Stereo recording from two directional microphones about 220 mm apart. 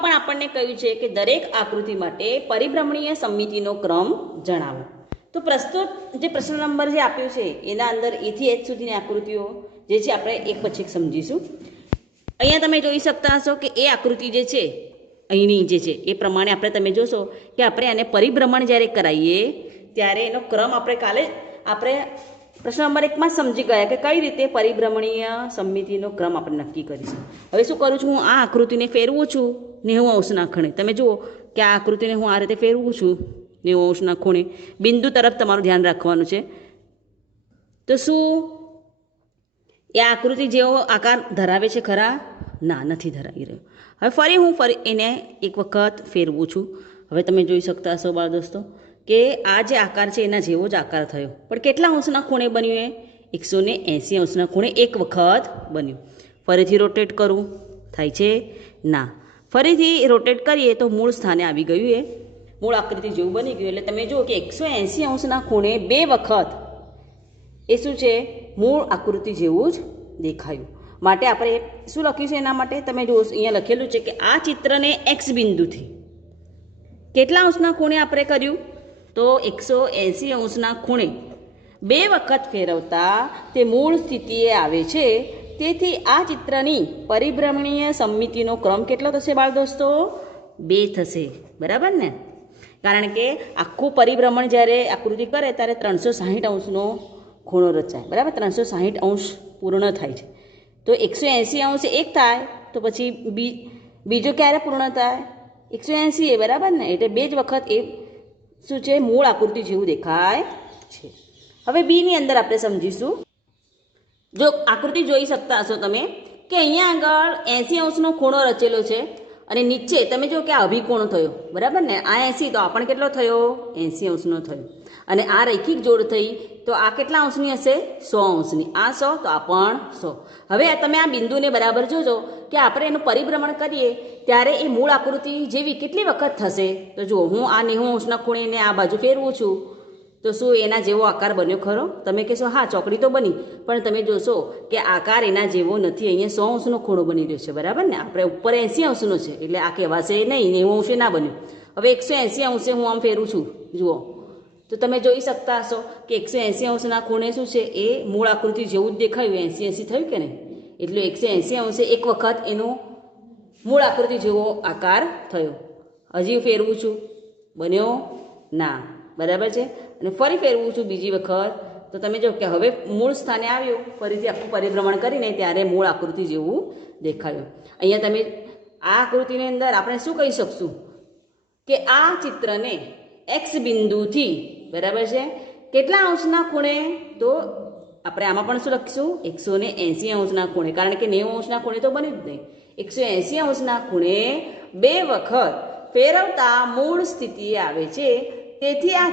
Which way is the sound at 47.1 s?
30° right (ahead or behind).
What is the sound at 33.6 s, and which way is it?
A man's voice, 50° right (ahead or behind).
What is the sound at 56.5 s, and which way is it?
A woman's voice, 50° right (ahead or behind).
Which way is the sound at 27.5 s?
20° right (ahead or behind).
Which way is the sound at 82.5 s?
20° right (ahead or behind).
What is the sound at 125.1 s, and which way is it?
A woman's voice, 15° right (ahead or behind).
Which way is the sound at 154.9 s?
15° right (ahead or behind).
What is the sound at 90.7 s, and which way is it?
Speech, 45° right (ahead or behind).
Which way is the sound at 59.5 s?
50° right (ahead or behind).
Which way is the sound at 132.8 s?
20° right (ahead or behind).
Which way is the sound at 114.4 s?
20° right (ahead or behind).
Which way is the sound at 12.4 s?
30° right (ahead or behind).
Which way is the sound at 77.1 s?
35° right (ahead or behind).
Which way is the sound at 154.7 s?
20° right (ahead or behind).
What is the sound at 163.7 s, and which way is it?
A woman's voice, 20° right (ahead or behind).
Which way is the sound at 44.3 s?
40° right (ahead or behind).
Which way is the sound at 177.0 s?
20° right (ahead or behind).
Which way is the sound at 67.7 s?
20° right (ahead or behind).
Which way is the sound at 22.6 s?
10° right (ahead or behind).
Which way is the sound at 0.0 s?
25° right (ahead or behind).